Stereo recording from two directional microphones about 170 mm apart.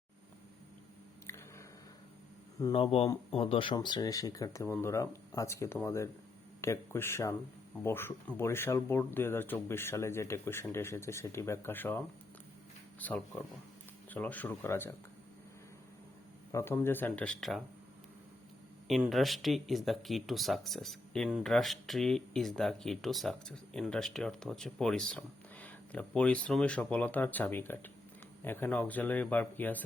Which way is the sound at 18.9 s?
Centre (ahead or behind).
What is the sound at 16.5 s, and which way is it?
Speech, 15° left (ahead or behind).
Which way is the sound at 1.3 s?
15° left (ahead or behind).